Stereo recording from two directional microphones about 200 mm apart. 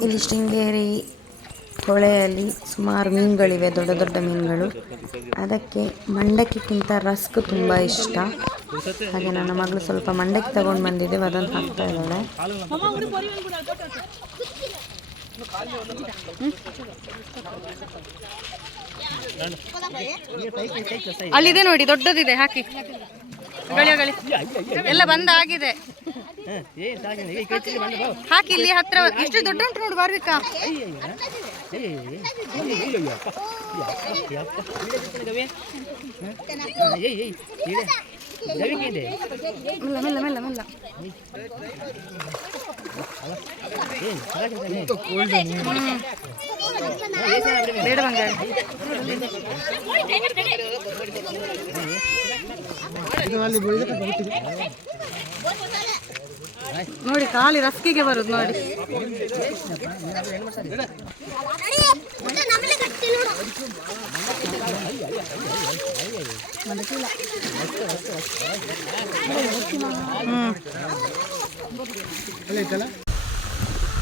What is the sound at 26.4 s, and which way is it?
Speech, 40° left (ahead or behind).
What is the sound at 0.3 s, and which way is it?
Speech, 20° left (ahead or behind).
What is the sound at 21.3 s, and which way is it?
Speech, 10° right (ahead or behind).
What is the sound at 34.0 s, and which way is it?
Speech, 45° left (ahead or behind).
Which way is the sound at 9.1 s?
20° left (ahead or behind).